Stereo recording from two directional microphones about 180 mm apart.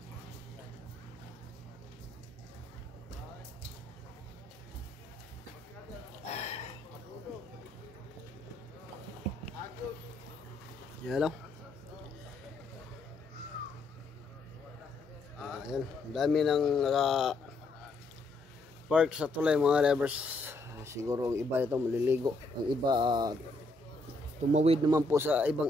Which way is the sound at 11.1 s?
5° right (ahead or behind).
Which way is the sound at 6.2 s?
35° left (ahead or behind).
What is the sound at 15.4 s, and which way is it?
A man's voice, centre (ahead or behind).